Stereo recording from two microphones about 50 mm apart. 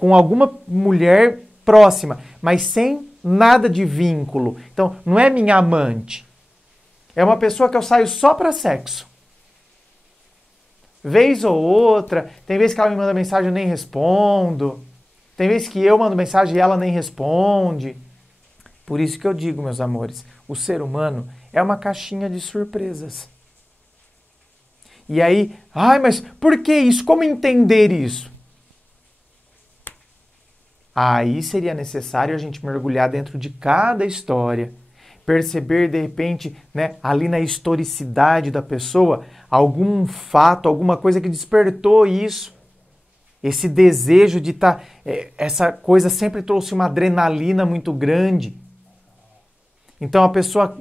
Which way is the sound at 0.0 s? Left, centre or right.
Centre.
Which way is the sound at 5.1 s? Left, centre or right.
Right.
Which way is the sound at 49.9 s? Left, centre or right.
Centre.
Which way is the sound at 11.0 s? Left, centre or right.
Centre.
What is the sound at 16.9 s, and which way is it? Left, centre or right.
Speech, centre.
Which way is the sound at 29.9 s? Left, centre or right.
Left.